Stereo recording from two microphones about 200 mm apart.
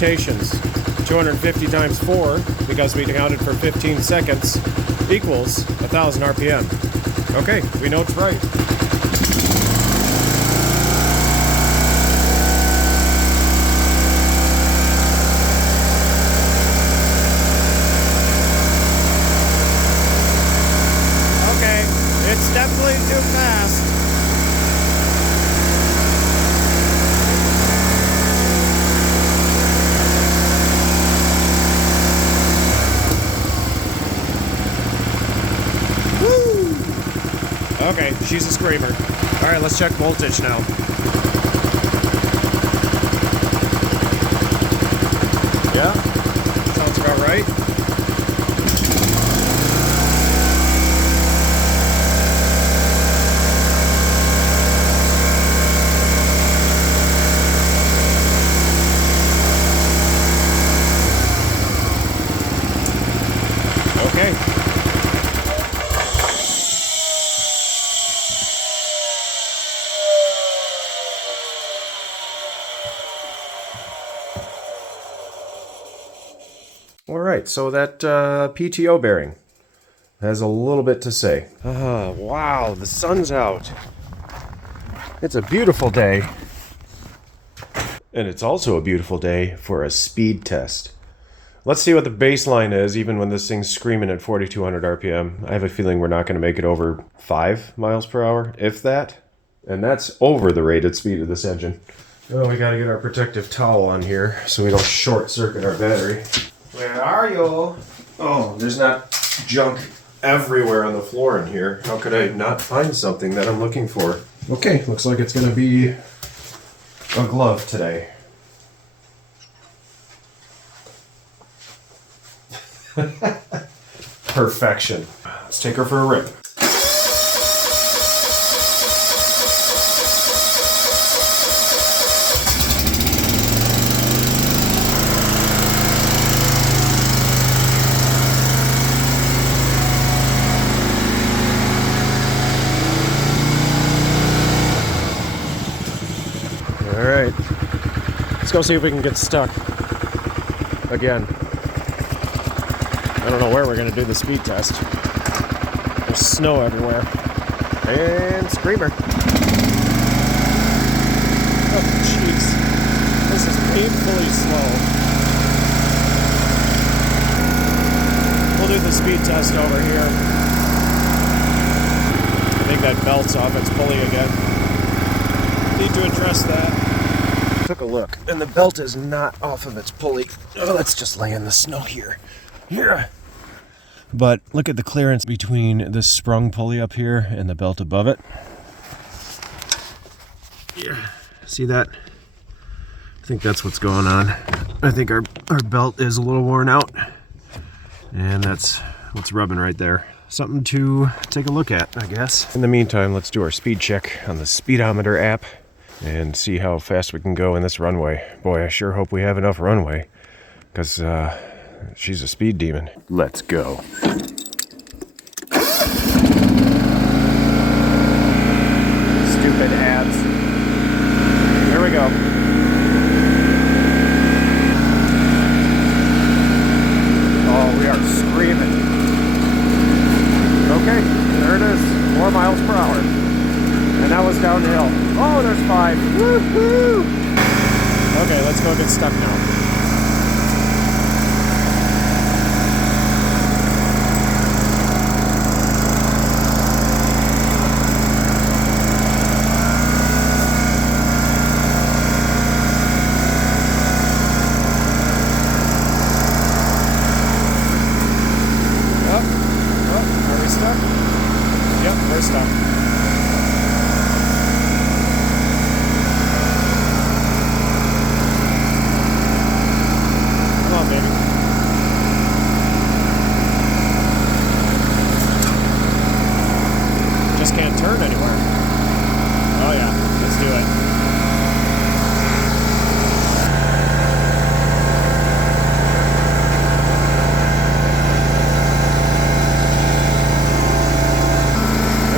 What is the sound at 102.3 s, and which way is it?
Speech, 65° right (ahead or behind).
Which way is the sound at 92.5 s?
5° left (ahead or behind).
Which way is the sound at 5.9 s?
45° right (ahead or behind).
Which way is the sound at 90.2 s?
10° left (ahead or behind).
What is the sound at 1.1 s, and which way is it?
Speech, 45° right (ahead or behind).